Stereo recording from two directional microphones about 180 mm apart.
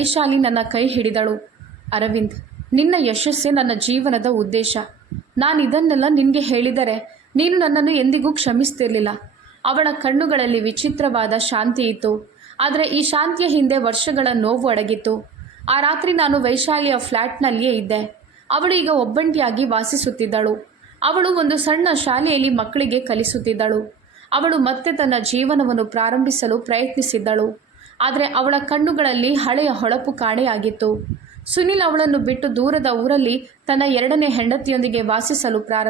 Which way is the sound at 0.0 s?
35° right (ahead or behind).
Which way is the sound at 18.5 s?
35° right (ahead or behind).